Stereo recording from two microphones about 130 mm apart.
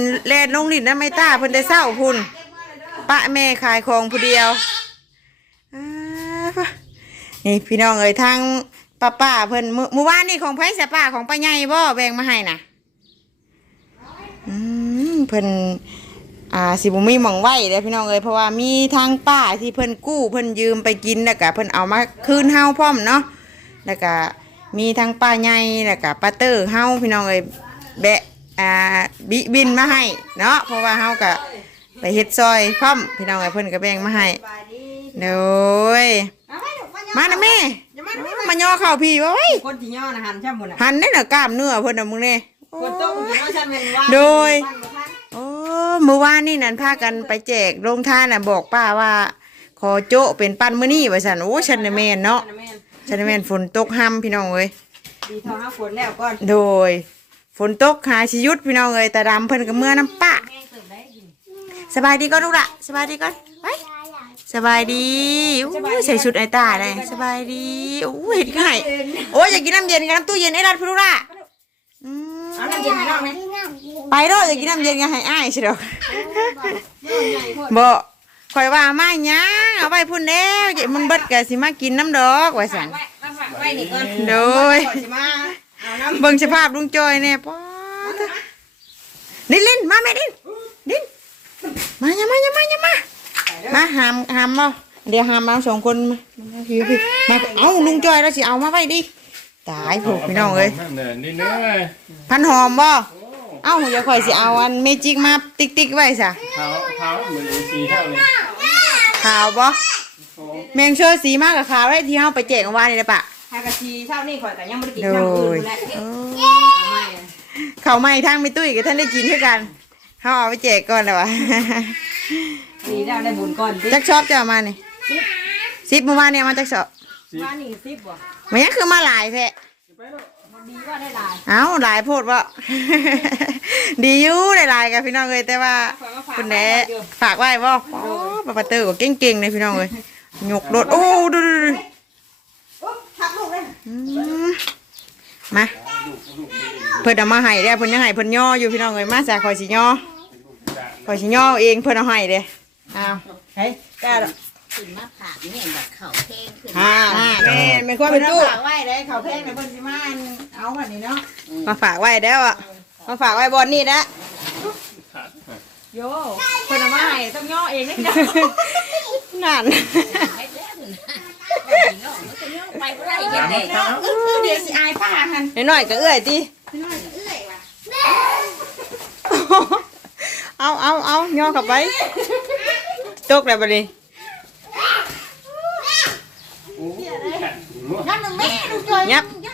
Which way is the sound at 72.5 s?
10° left (ahead or behind).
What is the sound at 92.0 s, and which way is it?
A woman's voice, 30° right (ahead or behind).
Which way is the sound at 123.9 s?
40° right (ahead or behind).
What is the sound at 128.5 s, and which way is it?
Speech, 25° right (ahead or behind).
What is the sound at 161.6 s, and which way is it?
Speech, 25° right (ahead or behind).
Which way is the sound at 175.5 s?
10° right (ahead or behind).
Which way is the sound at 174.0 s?
25° right (ahead or behind).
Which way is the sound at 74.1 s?
10° right (ahead or behind).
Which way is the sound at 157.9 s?
35° right (ahead or behind).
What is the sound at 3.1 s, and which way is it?
Speech, 15° right (ahead or behind).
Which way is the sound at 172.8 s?
Centre (ahead or behind).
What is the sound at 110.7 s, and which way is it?
A woman's voice, 40° right (ahead or behind).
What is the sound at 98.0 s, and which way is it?
A woman's voice, 45° right (ahead or behind).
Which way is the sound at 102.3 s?
25° right (ahead or behind).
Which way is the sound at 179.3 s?
25° right (ahead or behind).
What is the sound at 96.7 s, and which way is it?
Speech, 75° right (ahead or behind).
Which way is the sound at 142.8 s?
10° right (ahead or behind).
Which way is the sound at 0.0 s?
15° right (ahead or behind).